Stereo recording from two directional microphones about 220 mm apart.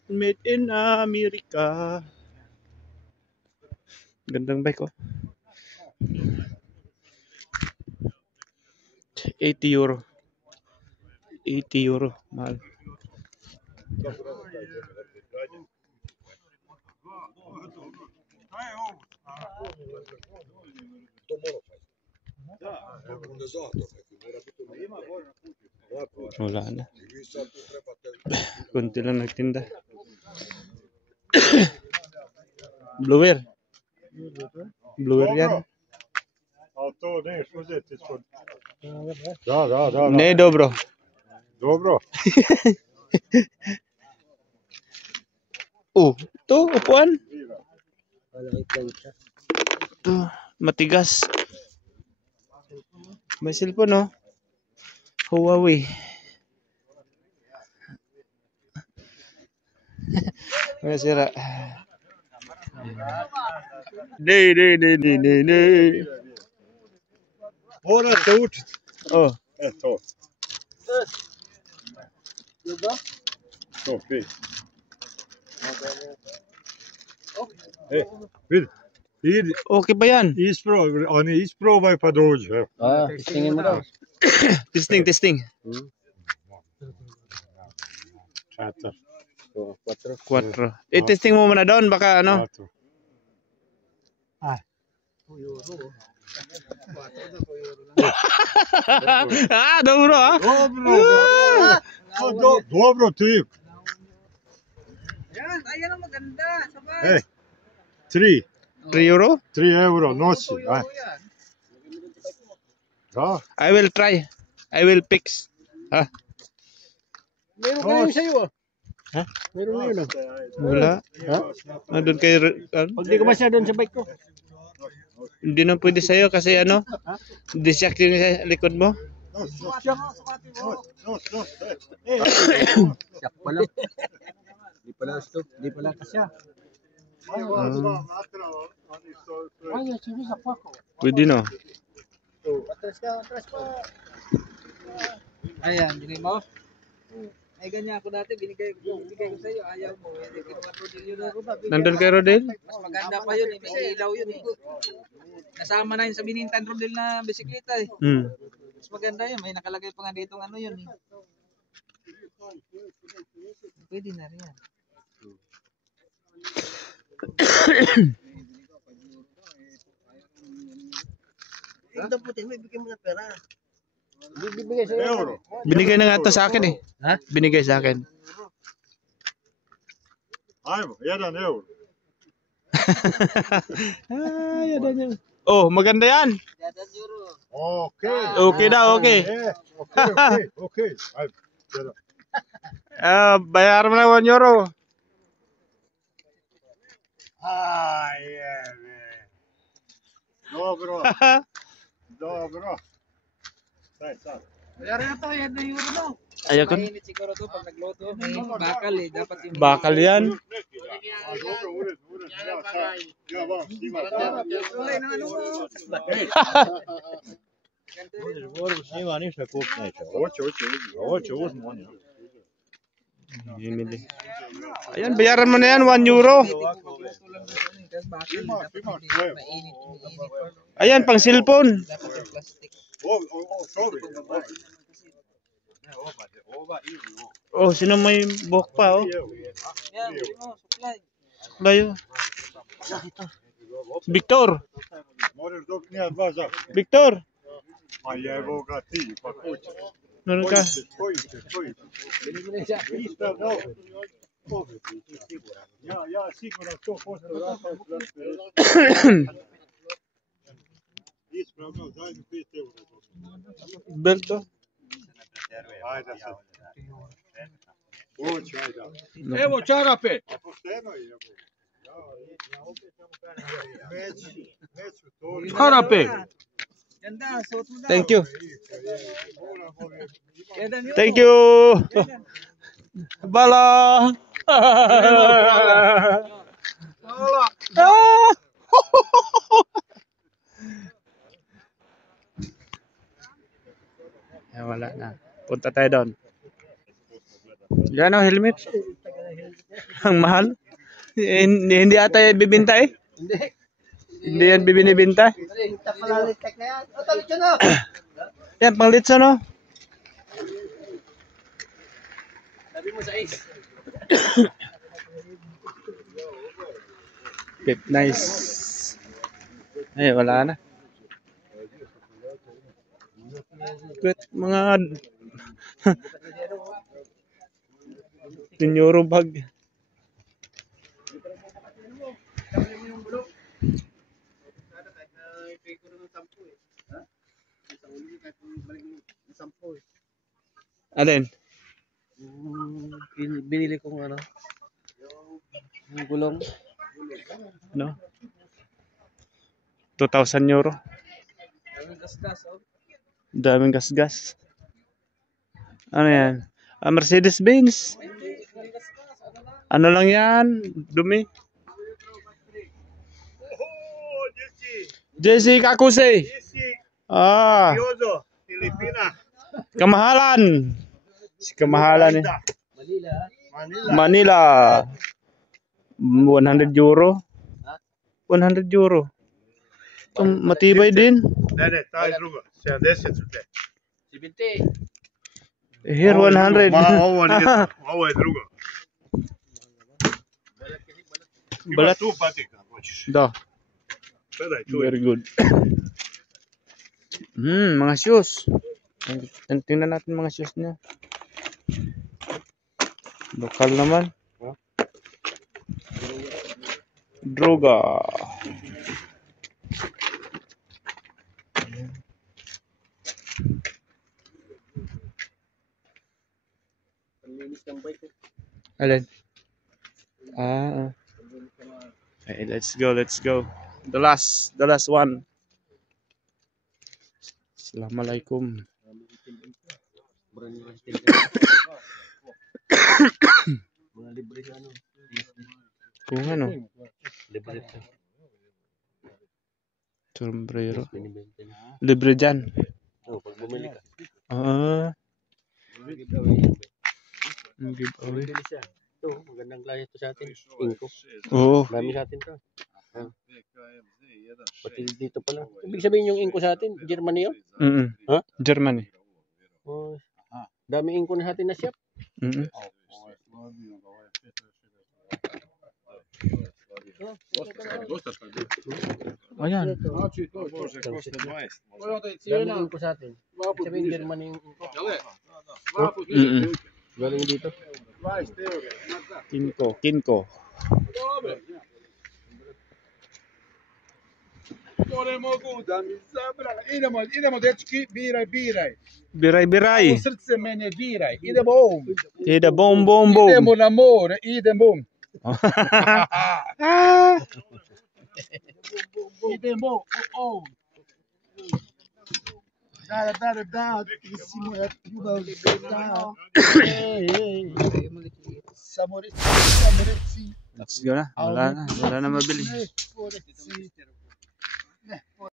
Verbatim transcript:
Made in America. Gandang bike oh. eighty euro. eighty euro. Mahal. Wala na. Kunti lang nagtinda. Blower. Blower yan. Da, da, da. Ne, dobro. Dobro. Oh, to upuan. To matigas. May cellphone no? Huawei. May sira. Nei, nei, nei, nei, nei, nei. Bara stort. Oh. Ett tag. Jobba. Så fint. Hej. Vill. Okay ba yan? Isprov, ani isprova pa droj. Ah, testingin mo daw. Testing, testing. Chatter. Cuatro. Eh, testing mo muna doon, baka ano? Ah. Ah, dobro ah. Dobro. Dobro trip. Yan, ayan ang maganda. Sabay. Hey. Three. Three euro? Three euro, no si. Ah. Ah. I will try. I will fix. Ah. Meron kayo sa'yo ah. Ha? Meron na yun ah. Wala. Ha? Nandun kayo. Pag di ko masya doon sa bike ko. Hindi na pwede sa'yo kasi ano? Disyak yung sa likod mo. Disyak pala. Di pala ito. Di pala kasya. Pwede na. Atras ka, atras pa. Ayan, binigay mo? Ay, ganyan ako dati, binigay ko, binigay ko sa iyo, ayaw mo. Nandun kay Rodel? Mas maganda pa yun, eh. May ilaw yun. Eh. Kasama na yun sa binintan Rodel na bisikleta. Eh. Hmm. Mas maganda yun, may nakalagay pa nga dito ano yun. Eh. Pwede na rin yan. Ito puti, may bigyan mo na pera. Binigay sa iyo. Binigay na nga ito sa akin eh. Ha? Binigay sa akin. Ay mo, yan euro. Ah, yan euro. Oh, maganda yan. Yan euro. Okay. Okay daw, okay. Okay, okay, okay. Ah, bayaran mo na one euro. Ah, yeah, man. Dobro. Dobro. Bayaran na to, yan na euro daw. Ayoko. Mainit siguro to pag nagluto. May bakal eh, dapat yung bakal yan. Ayan, bayaran mo na yan, one euro. Ayan, pang cellphone. Oh, sino may buhok pa oh? Yan, oh, supply. Supply oh. Victor. Victor. Meron ka? Ispravno, daj mi pet eura. Belto? Ajde sad. Hoću, ajde. Evo čarape. Pošteno je. Čarape. Thank you. Thank you. Bala. Bala. Ya wala na. Punta tayo doon. Yan o, helmet. Ang mahal. Hindi ata yan bibinta eh. Hindi. Hindi yan bibinibinta. Yan, pang litso no? Sabi mo sa ace. Nice. Ay, wala na. Good, mga Tinyoro bag. Alin? Binili kong ano? Yung gulong. No? two thousand euro. Daming gas-gas, oh. Daming gas-gas. Ano yan? Ah, Mercedes-Benz. Ano lang yan? Dumi. Jesse Kakuse. Ah. Filipina. Kamahalan. Si kamahalan eh. Manila. Manila. one hundred euro. one hundred euro. Um, matibay din. Nene, tayo drugo. Siya deset sute. seventy. Here one hundred. Ovo je drugo. Ima tu patika, hoćeš. Da. Very good. Hmm, mga shoes. Tingnan natin mga shoes niya. Lokal naman. Droga. Alin? Ah. Okay, let's go, let's go. The last, the last one. Assalamualaikum. Kung ano? Sombrero. Libre dyan. Ah. Giveaway. Ito, magandang klase ito sa atin. Inko. Oo. Marami sa atin ito. Ah. Pati dito pala. Ibig sabihin yung inko sa atin, Germany yun? Mm -mm. Ha? Germany. Oh, dami inko na sa atin na shop. Mm -mm. Ayan. Dami inko sa atin. Sabihin Germany yung inko. Mm -mm. Galing dito. Kinko, Kinko. Ne mogu da mi zabrane. Idemo, idemo dečki, biraj, biraj. Biraj, biraj. U srce mene diraj. Ide bom. Ide bom, bom, bom. Idemo na more, ide bom. Ide bom, oh. Da, da, da, da, si moja ljubav, da. Samo reci, samo reci. Let's go na, wala na, wala na mabili.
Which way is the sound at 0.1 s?
20° left (ahead or behind).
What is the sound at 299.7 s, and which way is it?
Speech, 10° left (ahead or behind).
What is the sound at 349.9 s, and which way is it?
Speech, centre (ahead or behind).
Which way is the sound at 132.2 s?
45° left (ahead or behind).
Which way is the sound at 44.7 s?
20° right (ahead or behind).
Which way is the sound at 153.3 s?
50° right (ahead or behind).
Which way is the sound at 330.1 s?
20° right (ahead or behind).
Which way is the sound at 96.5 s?
15° left (ahead or behind).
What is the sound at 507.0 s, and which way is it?
A man's voice, 25° left (ahead or behind).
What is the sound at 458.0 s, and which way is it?
Speech, 35° left (ahead or behind).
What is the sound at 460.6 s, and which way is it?
Speech, 40° left (ahead or behind).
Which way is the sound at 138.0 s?
30° right (ahead or behind).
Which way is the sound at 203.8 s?
45° left (ahead or behind).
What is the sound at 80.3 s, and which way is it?
Speech, 45° right (ahead or behind).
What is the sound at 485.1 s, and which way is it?
Speech, centre (ahead or behind).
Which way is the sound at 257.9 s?
10° right (ahead or behind).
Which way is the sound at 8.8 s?
25° left (ahead or behind).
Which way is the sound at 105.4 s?
50° left (ahead or behind).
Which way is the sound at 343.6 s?
45° left (ahead or behind).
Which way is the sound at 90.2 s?
50° left (ahead or behind).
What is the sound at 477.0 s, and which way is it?
Speech, 5° right (ahead or behind).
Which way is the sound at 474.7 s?
20° left (ahead or behind).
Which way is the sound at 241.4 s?
40° left (ahead or behind).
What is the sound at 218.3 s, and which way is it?
Speech, 10° left (ahead or behind).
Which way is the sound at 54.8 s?
15° left (ahead or behind).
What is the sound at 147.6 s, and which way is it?
A man's voice, 35° right (ahead or behind).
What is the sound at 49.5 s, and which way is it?
Crushing, 25° left (ahead or behind).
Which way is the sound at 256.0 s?
35° left (ahead or behind).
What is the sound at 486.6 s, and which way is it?
Speech, 30° left (ahead or behind).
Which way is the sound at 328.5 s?
20° right (ahead or behind).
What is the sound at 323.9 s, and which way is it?
Speech, 25° right (ahead or behind).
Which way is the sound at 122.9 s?
45° right (ahead or behind).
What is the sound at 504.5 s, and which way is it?
Speech, 45° left (ahead or behind).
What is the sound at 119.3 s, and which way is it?
Speech, 25° right (ahead or behind).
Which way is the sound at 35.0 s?
20° left (ahead or behind).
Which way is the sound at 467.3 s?
5° left (ahead or behind).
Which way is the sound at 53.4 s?
15° left (ahead or behind).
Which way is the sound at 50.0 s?
45° left (ahead or behind).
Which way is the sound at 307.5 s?
5° left (ahead or behind).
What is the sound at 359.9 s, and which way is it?
Speech, 20° right (ahead or behind).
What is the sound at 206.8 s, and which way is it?
Speech, 30° right (ahead or behind).